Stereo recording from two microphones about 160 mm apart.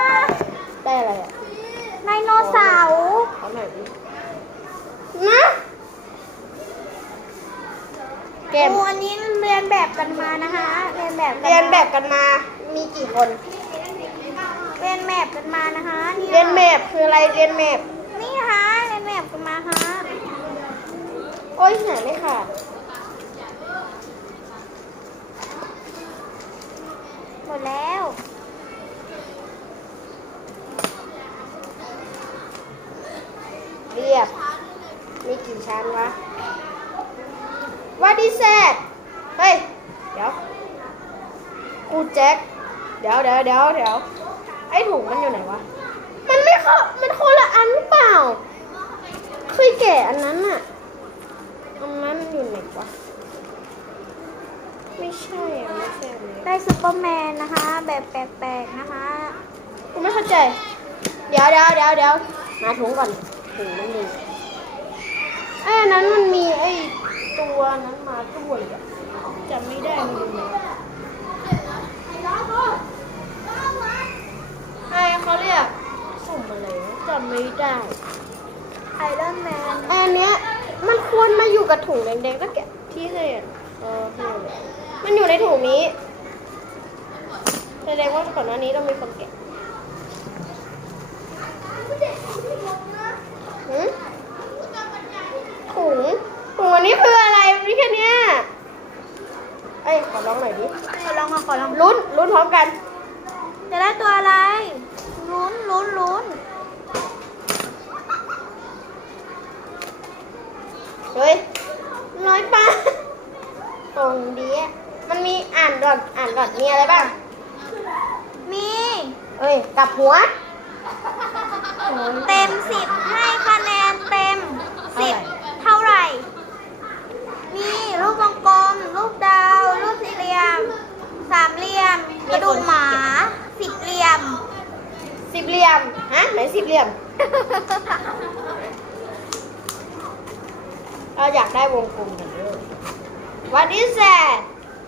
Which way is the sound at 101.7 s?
30° right (ahead or behind).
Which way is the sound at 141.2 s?
40° right (ahead or behind).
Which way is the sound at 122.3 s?
Centre (ahead or behind).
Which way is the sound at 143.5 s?
35° right (ahead or behind).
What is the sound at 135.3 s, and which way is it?
Children playing, 35° right (ahead or behind).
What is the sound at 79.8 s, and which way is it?
A child's voice, 20° right (ahead or behind).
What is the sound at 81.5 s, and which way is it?
A woman's voice, 30° right (ahead or behind).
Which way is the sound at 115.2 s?
30° right (ahead or behind).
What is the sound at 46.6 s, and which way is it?
A child's voice, 30° right (ahead or behind).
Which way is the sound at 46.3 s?
50° right (ahead or behind).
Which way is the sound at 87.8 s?
40° right (ahead or behind).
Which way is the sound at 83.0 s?
40° right (ahead or behind).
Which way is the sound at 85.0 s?
40° right (ahead or behind).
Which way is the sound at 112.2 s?
35° right (ahead or behind).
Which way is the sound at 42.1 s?
55° right (ahead or behind).